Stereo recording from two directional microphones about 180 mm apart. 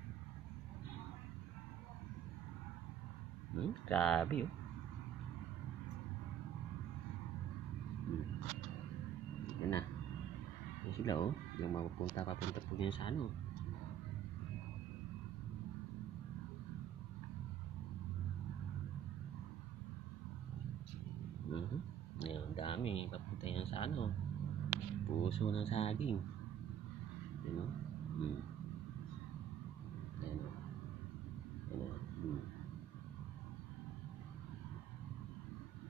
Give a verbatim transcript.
Hmm, grabe oh. Hmm. Yan na. Yan sila oh. Yung mapupunta papunta po yan sa ano. Hmm. Yan, dami. Papunta yan sa ano. Puso ng saging. Yan o. Hmm. Yan o. Yan o. Hmm.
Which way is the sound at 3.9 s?
5° left (ahead or behind).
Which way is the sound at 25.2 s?
30° left (ahead or behind).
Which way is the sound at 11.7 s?
25° left (ahead or behind).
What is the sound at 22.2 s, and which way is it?
Speech, 30° left (ahead or behind).